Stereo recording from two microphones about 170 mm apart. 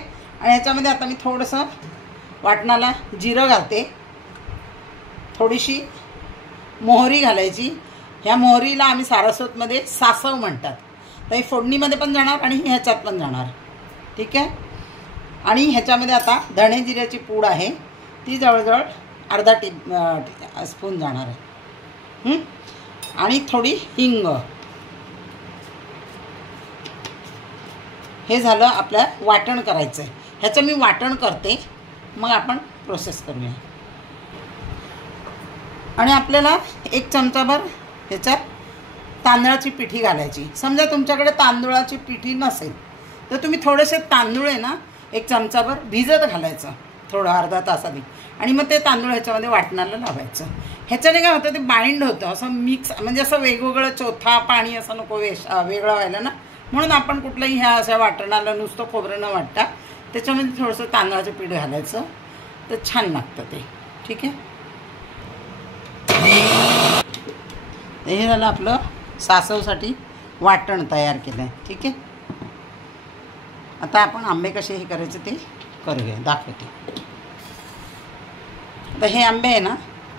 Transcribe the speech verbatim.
आणि याच्यामध्ये आता मी थोडंसं वाटणाला जिरं घालते, थोडीशी मोहरी घालायची। ह्या मोहरीला आम्ही सारस्वतमध्ये सासव म्हणतात, तर ही फोडणीमध्ये पण जाणार आणि ह्याच्यात पण जाणार, ठीक आहे। आणि ह्याच्यामध्ये आता धणे जिऱ्याची पूड आहे, ती जवळजवळ अर्धा टी स्पून जाणार आहे, आणि थोडी हिंग। हे झालं आपलं वाटण करायचं आहे। ह्याचं मी वाटण करते, मग आपण प्रोसेस करूया। आणि आपल्याला एक चमचाभर ह्याच्यात तांदळाची पिठी घालायची। समजा तुमच्याकडे तांदूळाची पिठी नसेल तर तुम्ही थोडेसे तांदूळ आहे ना एक चमचाभर भिजत घालायचं थोडं अर्धा तासाआधी, आणि मग ते तांदूळ ह्याच्यामध्ये वाटणाला लावायचं। ह्याच्याने काय होतं, ते बाइंड होतं, असं मिक्स, म्हणजे असं वेगवेगळं चोथा पाणी असं नको वेश वेगळं व्हायला ना, म्हणून आपण कुठलंही ह्या अशा वाटणाला नुसतं खोबरं न वाटता त्याच्यामध्ये थोडंसं तांदळाचं पीठ घालायचं, तर छान लागतं ते, ठीक आहे। हे झालं आपलं सासवसाठी वाटण तयार केलं आहे, ठीक आहे। आता आपण आंबे कसे हे करायचे ते करूया, दाखवते। आता हे आंबे आहे ना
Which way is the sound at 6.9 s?
35° left (ahead or behind).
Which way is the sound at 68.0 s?
40° left (ahead or behind).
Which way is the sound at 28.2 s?
40° left (ahead or behind).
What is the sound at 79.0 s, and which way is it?
A woman's voice, 30° left (ahead or behind).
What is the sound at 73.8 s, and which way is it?
A woman's voice, 25° left (ahead or behind).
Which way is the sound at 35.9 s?
25° left (ahead or behind).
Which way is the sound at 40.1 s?
20° left (ahead or behind).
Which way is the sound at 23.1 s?
35° left (ahead or behind).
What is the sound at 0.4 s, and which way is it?
A woman's voice, 45° left (ahead or behind).